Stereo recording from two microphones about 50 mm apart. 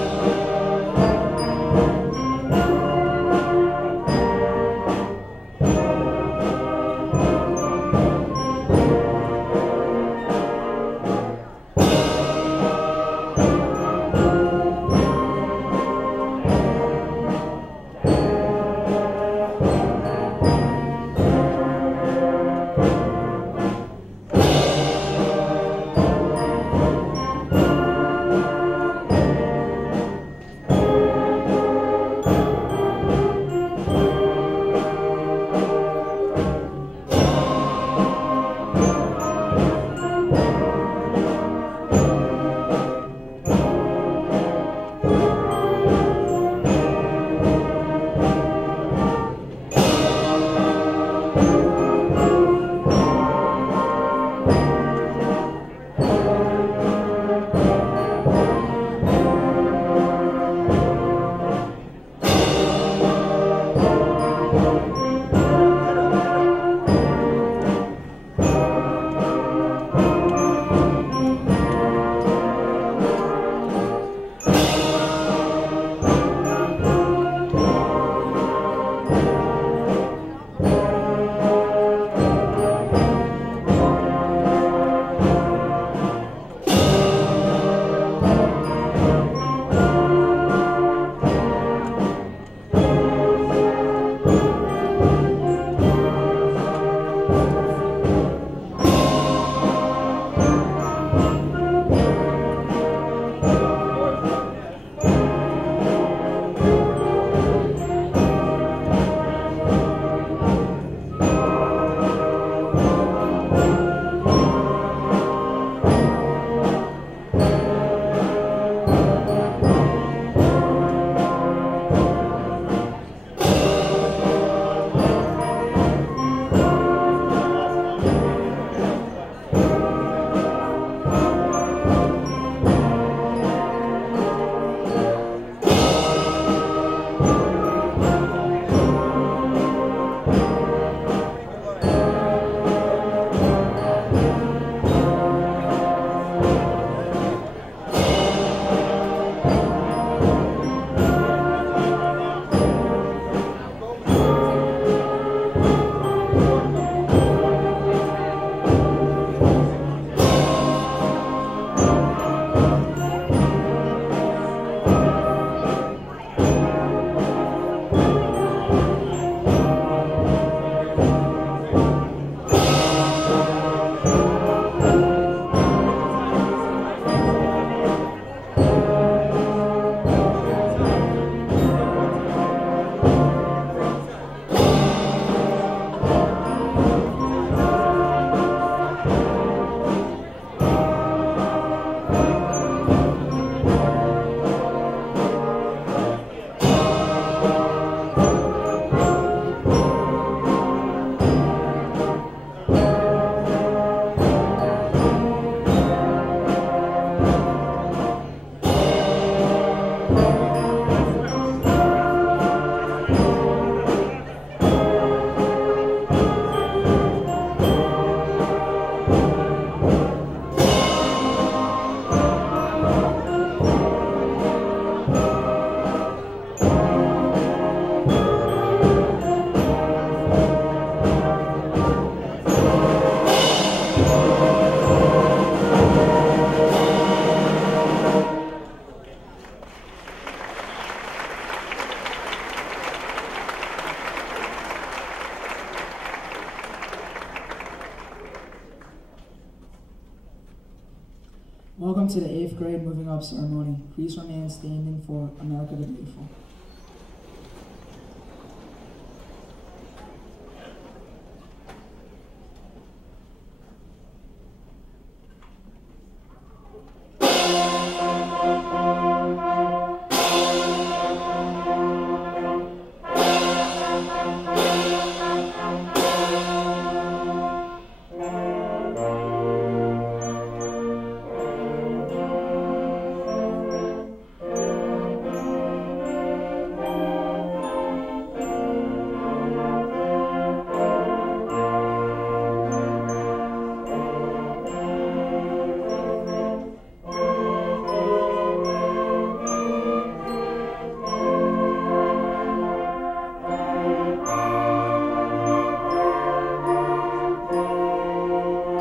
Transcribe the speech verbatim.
Welcome to the eighth grade moving up ceremony. Please remain standing for America the Beautiful.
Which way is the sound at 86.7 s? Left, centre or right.
Right.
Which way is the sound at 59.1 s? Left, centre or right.
Centre.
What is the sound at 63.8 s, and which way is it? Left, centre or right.
Music, centre.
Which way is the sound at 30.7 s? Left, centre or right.
Centre.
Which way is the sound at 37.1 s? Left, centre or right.
Centre.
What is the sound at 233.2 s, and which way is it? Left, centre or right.
Music, centre.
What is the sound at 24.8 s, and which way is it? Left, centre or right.
Music, centre.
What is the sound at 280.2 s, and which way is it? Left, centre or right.
Music, right.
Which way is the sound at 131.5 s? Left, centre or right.
Centre.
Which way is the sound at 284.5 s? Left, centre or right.
Right.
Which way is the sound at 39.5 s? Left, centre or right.
Centre.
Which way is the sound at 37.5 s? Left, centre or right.
Centre.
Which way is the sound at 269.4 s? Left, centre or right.
Centre.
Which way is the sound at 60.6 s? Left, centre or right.
Centre.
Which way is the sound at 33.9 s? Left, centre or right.
Centre.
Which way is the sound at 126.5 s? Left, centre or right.
Centre.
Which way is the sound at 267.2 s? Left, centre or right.
Right.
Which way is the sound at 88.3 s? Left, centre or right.
Centre.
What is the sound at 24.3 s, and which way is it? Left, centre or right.
Music, right.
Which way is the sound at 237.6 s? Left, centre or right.
Centre.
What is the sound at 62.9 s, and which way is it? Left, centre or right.
Music, right.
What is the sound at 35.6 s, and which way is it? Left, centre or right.
Brass instrument, centre.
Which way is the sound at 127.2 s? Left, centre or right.
Centre.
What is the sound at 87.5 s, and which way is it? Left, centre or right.
Music, centre.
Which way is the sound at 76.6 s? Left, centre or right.
Centre.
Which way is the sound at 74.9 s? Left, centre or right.
Centre.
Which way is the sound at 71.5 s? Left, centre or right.
Centre.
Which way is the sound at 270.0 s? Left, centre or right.
Right.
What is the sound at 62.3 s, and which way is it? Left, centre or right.
Music, centre.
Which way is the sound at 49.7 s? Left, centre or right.
Centre.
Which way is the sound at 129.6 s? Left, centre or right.
Centre.